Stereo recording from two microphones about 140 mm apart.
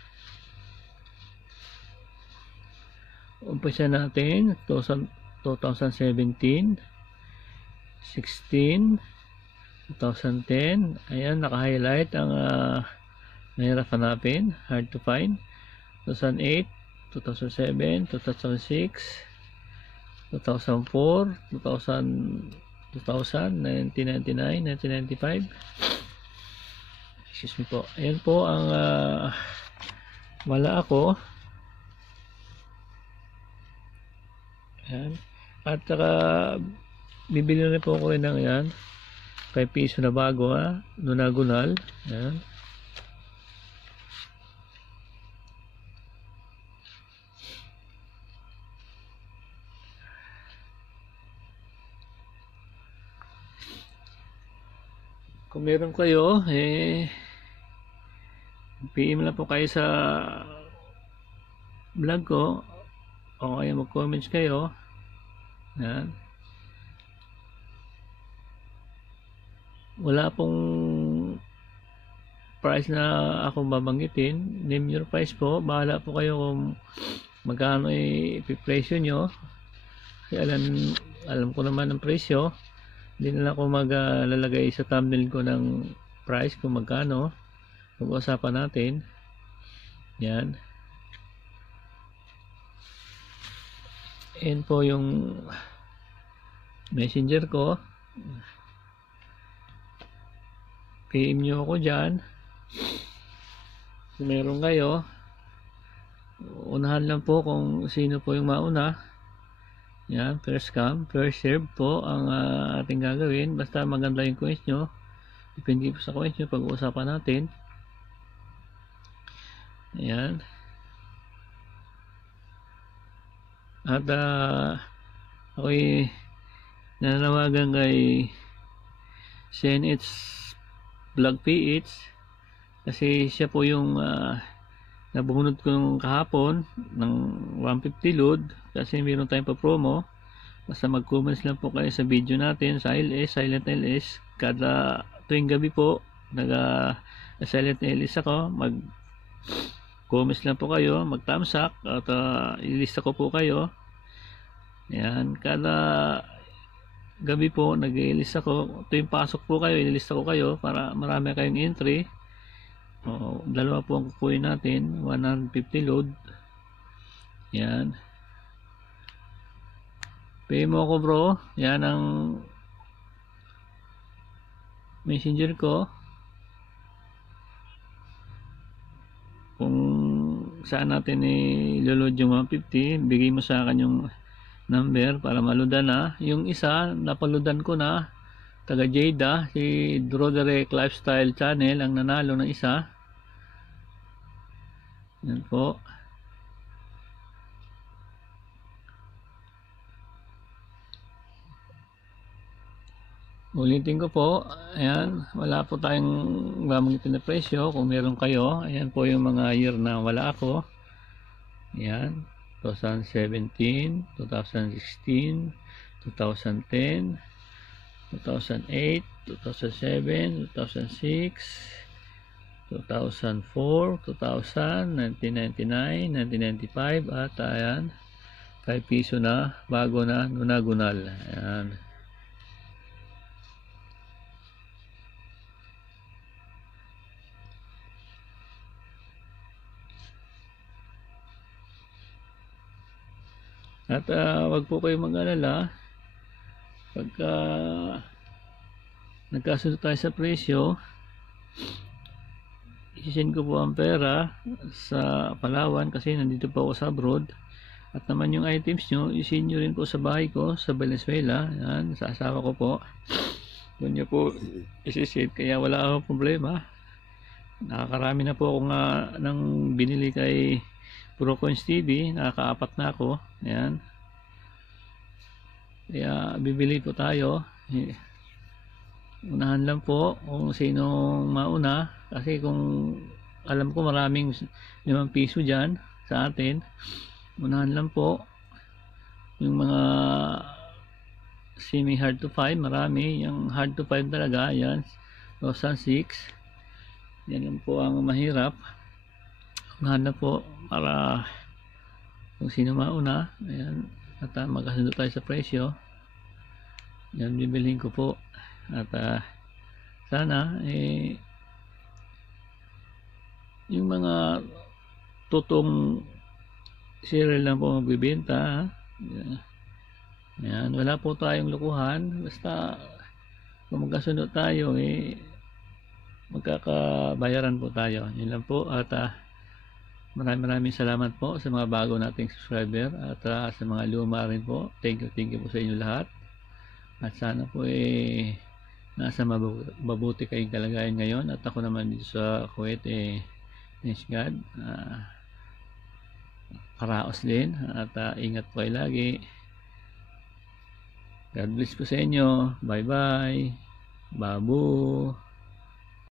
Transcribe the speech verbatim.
Umpisa natin twenty seventeen, sixteen, twenty ten. Ayan, naka-highlight ang uh, mahirap hanapin, hard to find. two thousand eight, two thousand seven, two thousand six, two thousand four, two thousand, two thousand, nineteen ninety-nine, nineteen ninety-five. Excuse me po. Ayan po ang uh, wala ako. Ayan. At saka bibili na po ako rin ng yan five piso na bago, ha, nonagonal. Ayan. Kung meron kayo, eh P M lang po kayo sa vlog ko o kaya mag-comments kayo. Yan. Wala pong price na akong babanggitin. Name your price po. Bahala po kayo kung magkano i-presyo nyo. Kasi alam, alam ko naman ang presyo. Hindi na lang ako maglalagay sa thumbnail ko ng price kung magkano. Pag-usapan natin. Yan. Yan po yung messenger ko. P M nyo ako dyan. Kung meron kayo, unahan lang po kung sino po yung mauna. Yan, first come, first serve po ang uh, ating gagawin. Basta maganda yung coins nyo. Depende po sa coins nyo, pag-uusapan natin. Ayan. At uh, ako'y nananawagan kay C N H Vlog P H kasi siya po yung uh, nabunod ko kahapon ng one fifty load kasi meron tayong pa-promo. Basta mag-comments lang po kayo sa video natin sa L S, Silent L S. Kada tuwing gabi po naga Silent L S ako, mag comments lang po kayo, mag thumbs up at uh, ilista ko po kayo. Yan, kada gabi po nag-ilista ko, tuwing pasok po kayo ilista ko kayo para marami kayong entry. O, dalawa po ang kukunin natin, one fifty load. Yan, pay mo ako bro. Yan ang messenger ko. Kung saan natin i-load yung one fifty, bigay mo sa akin yung number para maludan na. Yung isa napaludan ko na, taga Jeddah, si Droderick Lifestyle Channel ang nanalo ng isa. Yan po. Ulitin ko po, ayan, wala po tayong gamitin na presyo. Kung meron kayo, ayan po yung mga year na wala ako. Ayan, twenty seventeen, twenty sixteen, twenty ten, two thousand eight, two thousand seven, two thousand six, two thousand four, two thousand, nineteen ninety-nine, nineteen ninety-five, at ayan, five piso na, bago na, nunagunal. Ayan. At uh, wag po kayong mag-alala pagka nagkasundo tayo sa presyo, isisend ko po ang pera sa Palawan kasi nandito pa ako sa abroad, at naman yung items nyo isend nyo rin po sa bahay ko sa Valenzuela. Yan, sa asawa ko po, doon nyo po isisend, kaya wala akong problema. Nakakarami na po ako nga nang binili kay Puro Coins T V, nakakaapat na ako. Ayan. Kaya bibili po tayo. Unahan lang po kung sinong mauna, kasi kung alam ko maraming limang piso dyan sa atin, unahan lang po yung mga semi hard to find. Marami yung hard to find talaga. Ayan, two thousand six. Yan lang po ang mahirap. Unahan na po para kung sino mauna. Ayan, at uh, magkasundo tayo sa presyo. Yan, bibilhin ko po. At uh, sana eh yung mga totoong cereal lang po magbibenta. Yan, wala po tayong lukuhan. Basta kung magkasundo tayo eh magkakabayaran po tayo. Yun lang po. At uh, maraming maraming salamat po sa mga bago nating subscriber, at uh, sa mga luma rin po. Thank you, thank you po sa inyo lahat. At sana po eh nasa mabuti kayong kalagayan ngayon. At ako naman dito sa Kuwait eh thanks God, uh, karaos din. At uh, ingat po kayo lagi. God bless po sa inyo. Bye bye. Babu.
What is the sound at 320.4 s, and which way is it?
Speech, 10° left (ahead or behind).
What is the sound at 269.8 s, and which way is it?
Speech, 15° left (ahead or behind).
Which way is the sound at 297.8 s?
30° left (ahead or behind).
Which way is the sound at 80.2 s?
15° left (ahead or behind).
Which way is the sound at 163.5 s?
20° left (ahead or behind).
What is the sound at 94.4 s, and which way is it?
Speech, 10° left (ahead or behind).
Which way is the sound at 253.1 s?
20° left (ahead or behind).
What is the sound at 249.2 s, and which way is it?
Speech, 15° left (ahead or behind).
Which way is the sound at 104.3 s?
20° left (ahead or behind).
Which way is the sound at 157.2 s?
15° left (ahead or behind).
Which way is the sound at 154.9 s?
15° left (ahead or behind).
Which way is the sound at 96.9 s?
5° left (ahead or behind).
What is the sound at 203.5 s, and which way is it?
Speech, centre (ahead or behind).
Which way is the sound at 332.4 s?
15° left (ahead or behind).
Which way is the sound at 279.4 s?
15° left (ahead or behind).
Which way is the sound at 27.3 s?
10° left (ahead or behind).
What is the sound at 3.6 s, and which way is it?
Speech, 10° left (ahead or behind).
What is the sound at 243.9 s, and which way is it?
Speech, 15° left (ahead or behind).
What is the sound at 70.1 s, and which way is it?
Speech, 10° left (ahead or behind).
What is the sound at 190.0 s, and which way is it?
Speech, 5° left (ahead or behind).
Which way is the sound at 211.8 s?
5° left (ahead or behind).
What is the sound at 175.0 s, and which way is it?
Speech, 10° left (ahead or behind).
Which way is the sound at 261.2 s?
10° left (ahead or behind).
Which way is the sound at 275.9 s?
10° left (ahead or behind).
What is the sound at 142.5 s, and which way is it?
Speech, 20° left (ahead or behind).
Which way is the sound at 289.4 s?
10° left (ahead or behind).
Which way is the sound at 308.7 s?
20° left (ahead or behind).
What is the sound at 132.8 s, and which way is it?
Speech, 10° left (ahead or behind).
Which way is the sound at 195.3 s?
15° left (ahead or behind).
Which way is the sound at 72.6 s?
10° left (ahead or behind).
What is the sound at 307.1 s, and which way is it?
Speech, 10° left (ahead or behind).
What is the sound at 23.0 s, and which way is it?
Speech, 5° left (ahead or behind).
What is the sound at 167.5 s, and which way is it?
Speech, 5° left (ahead or behind).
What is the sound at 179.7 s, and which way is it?
Speech, 15° left (ahead or behind).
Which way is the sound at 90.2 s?
10° left (ahead or behind).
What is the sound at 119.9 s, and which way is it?
Speech, 5° left (ahead or behind).